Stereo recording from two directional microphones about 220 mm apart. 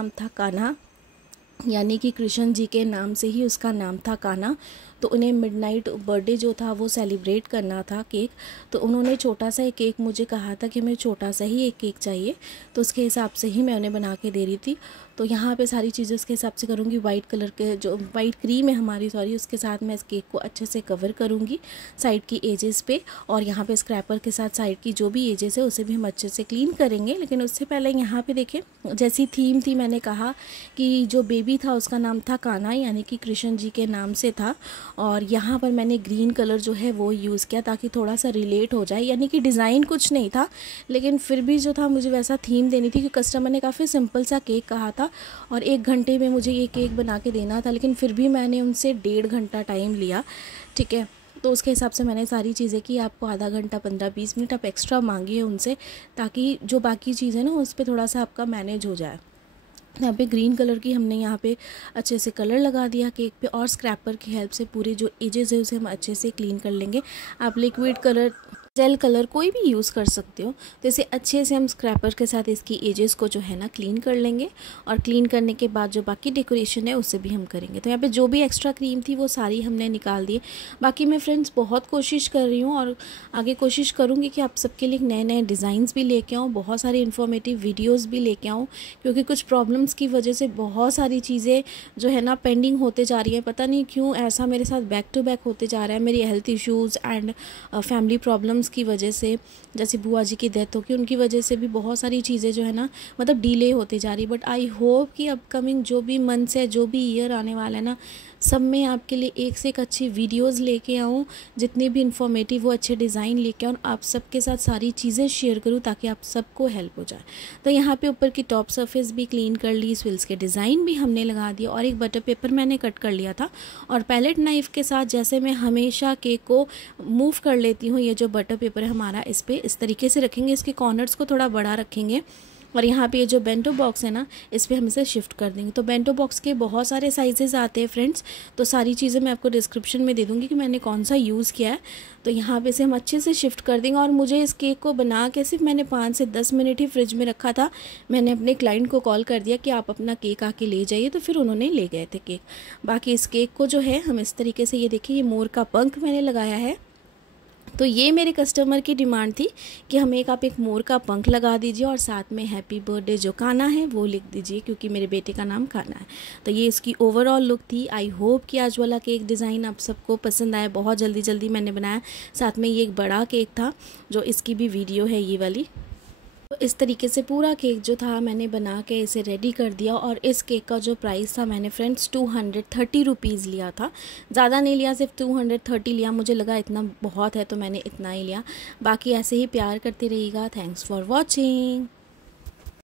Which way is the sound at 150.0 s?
40° right (ahead or behind).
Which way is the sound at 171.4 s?
40° right (ahead or behind).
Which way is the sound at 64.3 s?
40° right (ahead or behind).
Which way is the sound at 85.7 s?
35° right (ahead or behind).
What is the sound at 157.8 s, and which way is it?
A woman's voice, 35° right (ahead or behind).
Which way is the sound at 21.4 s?
35° right (ahead or behind).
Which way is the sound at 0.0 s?
35° right (ahead or behind).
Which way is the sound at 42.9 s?
35° right (ahead or behind).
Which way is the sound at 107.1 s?
35° right (ahead or behind).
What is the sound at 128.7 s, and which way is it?
A woman's voice, 40° right (ahead or behind).